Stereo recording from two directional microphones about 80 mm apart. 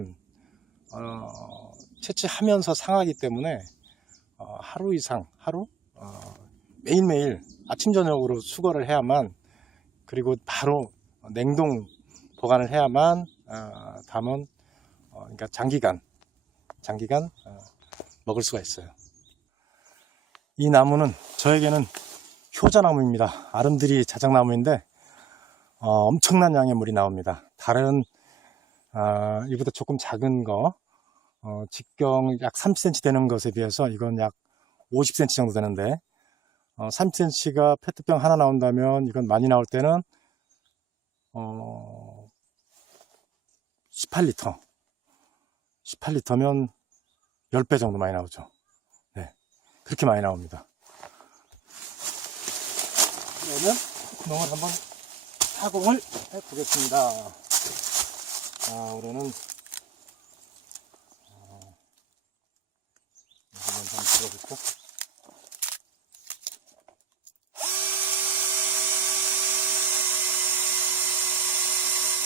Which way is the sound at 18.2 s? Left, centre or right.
Centre.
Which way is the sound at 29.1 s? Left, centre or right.
Right.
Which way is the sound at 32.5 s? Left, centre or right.
Right.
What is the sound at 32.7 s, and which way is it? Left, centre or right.
Speech, right.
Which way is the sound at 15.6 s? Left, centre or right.
Centre.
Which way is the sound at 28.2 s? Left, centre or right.
Right.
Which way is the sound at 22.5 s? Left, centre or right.
Right.